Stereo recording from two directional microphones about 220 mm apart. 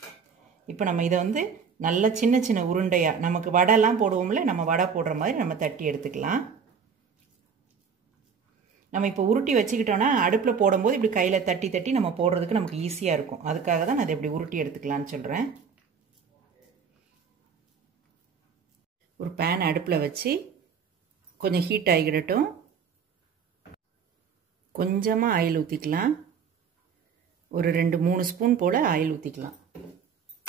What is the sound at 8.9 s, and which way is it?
A woman's voice, 35° right (ahead or behind).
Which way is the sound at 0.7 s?
35° right (ahead or behind).